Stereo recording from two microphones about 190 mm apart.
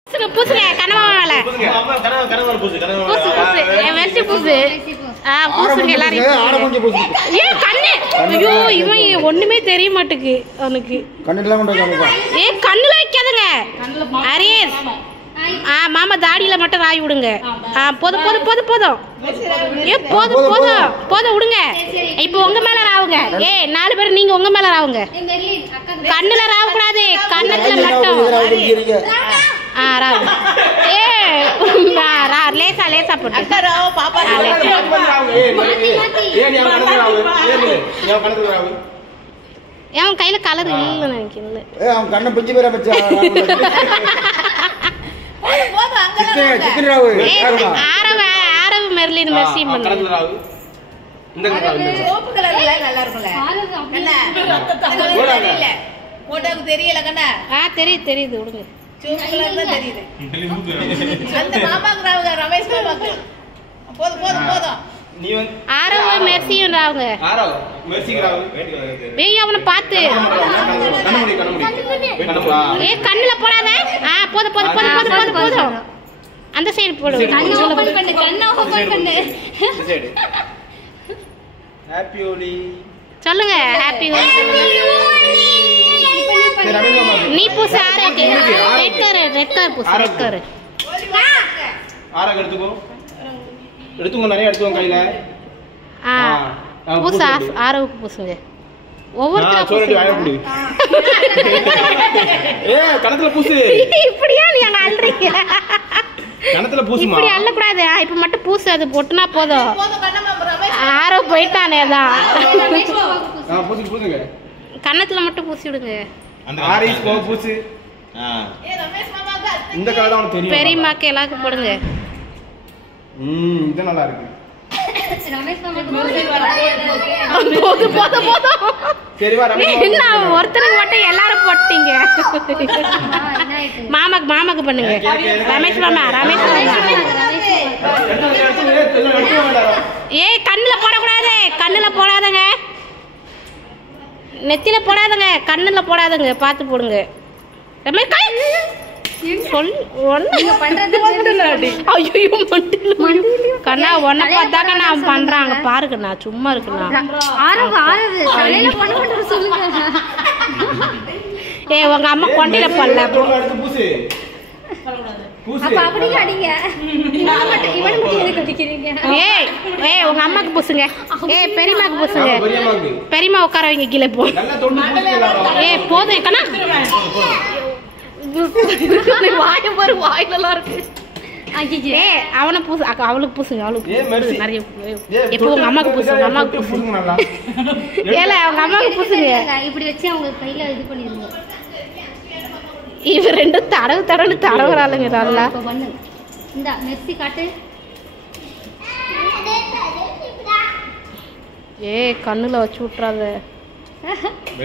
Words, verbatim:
பூசுங்க கனவால பூசு பூசு வெட்டி பூசு ஆ பூசுங்க எல்லாரும் ஏ கண்ணு ஐயோ இவன் ஒண்ணுமே தெரிய மாட்டேங்குது அவனுக்கு கண்ணுல கொண்டு ஏ கண்ணுல வைக்காதங்க அரேஸ் ஆ மாமா தாடியில மட்டும் ராய் விடுங்க ஆ போதும் போதும் போதும் போதும் ஏ போதும் போதும் போதும் விடுங்க இப்போ உங்க மேல ராவுங்க ஏ நாலு பேர் நீங்க உங்க மேல ராவுங்க கண்ணுல ராவ கூடாது கண்ணத்துல மட்டும் ஆ ராவு ஏ ரா லேசா லேசா போடு அக்கா ராவ பாப்பா லேசா ஏ நீ கண்ணத்துல ராவு ஏ நீ கண்ணத்துல ராவு ஏன் கையில கலர் இல்ல நினைக்கிறேன் ஏ அவன் கண்ண பிஞ்சு பேர பச்சா போடு அங்க சிக்கன் ராவு ஆரவ ஆரவ மெர்லின் மெர்சி பண்ணு கண்ணத்துல ராவு இந்த கலர் சோப்பு கலர்ல நல்லா இருக்கும்ல என்ன போடாங்க போட்டோக்கு தெரியல கண்ணா ஆ தெரியுது தெரியுது விடுங்க சோப்பு கலர்ல தெரியுது அந்த மாமாக்கு ராவுங்க ரமேஷ் மாமாக்கு போடு போடு போடு நீ ஆரவ மெர்சி ராவுங்க ஆரவ மெர்சி ராவு வேய் அவன பாத்து கண்ணமுடி கண்ணமுடி கண்ணமுடா ஏ கண்ணுல போடாத ஆ போடு போடு போடு போடு போடு போடு அந்த சைடு போடு கண்ணு ஓபன் பண்ணு கண்ணு ஓபன் பண்ணு இந்த சைடு ஹேப்பி ஹோலி சொல்லுங்க ஹேப்பி ஹோலி நீ பூச ஆரக்கு ரெட் கலர் ரெட் கலர் பூச ரெட் கலர் ஆரக எடுத்துக்கோ எடுத்துங்க நிறைய எடுத்துங்க கையில ஆ பூச ஆரவுக்கு பூசுங்க ஒவ்வொருத்தர சோரடி வாய புடி ஏ கணத்துல பூசு இப்படியா நீ அங்க அல்றீங்க கணத்துல பூசுமா இப்படி அள்ள கூடாது இப்ப மட்டும் பூசு அது போட்டுனா போதும் ஆரோ போய்ட்டானேடா ஆ பூசி பூசுங்க கணத்துல மட்டும் பூசி விடுங்க அந்த ஆரிஸ் கோ பூசு ஆ ஏ ரமேஷ் மாமாக்கு இந்த கலர் தான் தெரியும் பெரியமாக்கு எல்லாரும் போடுங்க ம் இது நல்லா இருக்கு ரமேஷ் மாமாக்கு போடு போடு போடு சரி வா ரமேஷ் என்ன ஒருத்தருக்கு மட்டும் எல்லாரும் போட்டீங்க மாமாக்கு மாமாக்கு பண்ணுங்க ரமேஷ் மாமா ரமேஷ் ஏய் கண்ணுல போட கூடாது கண்ணுல போடாதங்க நெத்தில போடாதங்க கண்ணுல போடாதங்க பாத்து போடுங்க ரமேஷ் கை சொல் நீங்க பண்றது மண்டலடி ஐயோ மண்டல மண்டல கண்ணா ஒண்ண பார்த்தாக்க நான் பண்றாங்க பாருங்க நான் சும்மா இருக்கனா ஆரவு ஆரவு தலையில பண்ண மாட்டேன்னு சொல்லுங்க ஏய் உங்க அம்மா கொண்டில பல்ல பூசு பூசு அப்ப அப்படியே அடிங்க இவன் இவன் முடி கட்டிக்கிறீங்க ஏய் ஏய் உங்க அம்மாக்கு பூசுங்க ஏய் பெரியமாக்கு பூசுங்க பெரியமா உட்கார வைங்க கீழ போ நல்லா தொண்டு பூசுங்க ஏய் போதும் கண்ணா வாய் பாரு வாயில எல்லாம் இருக்கு ஐயே ஏய் அவன பூசு அவளுக்கு பூசுங்க அவளுக்கு ஏய் மெர்சி நிறைய எப்போ உங்க அம்மாக்கு பூசுங்க அம்மாக்கு பூசுங்க நல்லா ஏல உங்க அம்மாக்கு பூசுங்க இப்படி வச்சு அவங்க கையில இது பண்ணிருங்க இவ ரெண்டு தடவு தடவு தடவறாளுங்க நல்லா பண்ணு இந்த மெர்சி காட்டு ஏய் கண்ணுல வச்சு விட்றாத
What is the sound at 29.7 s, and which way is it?
A woman's voice, 5° left (ahead or behind).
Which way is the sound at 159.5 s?
20° left (ahead or behind).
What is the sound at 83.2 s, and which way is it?
A woman's voice, centre (ahead or behind).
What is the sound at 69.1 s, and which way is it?
A woman's voice, 5° left (ahead or behind).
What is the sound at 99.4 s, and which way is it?
A woman's voice, 40° left (ahead or behind).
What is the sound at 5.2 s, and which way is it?
A woman's voice, 5° right (ahead or behind).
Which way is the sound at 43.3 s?
Centre (ahead or behind).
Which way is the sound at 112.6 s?
15° right (ahead or behind).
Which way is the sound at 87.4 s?
5° left (ahead or behind).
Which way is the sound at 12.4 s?
Centre (ahead or behind).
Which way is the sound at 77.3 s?
25° left (ahead or behind).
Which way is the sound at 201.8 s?
5° right (ahead or behind).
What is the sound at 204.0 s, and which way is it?
Speech, 20° left (ahead or behind).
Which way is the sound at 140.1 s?
Centre (ahead or behind).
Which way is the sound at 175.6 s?
5° left (ahead or behind).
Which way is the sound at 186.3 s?
5° left (ahead or behind).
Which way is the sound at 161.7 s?
Centre (ahead or behind).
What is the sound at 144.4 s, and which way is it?
A woman's voice, centre (ahead or behind).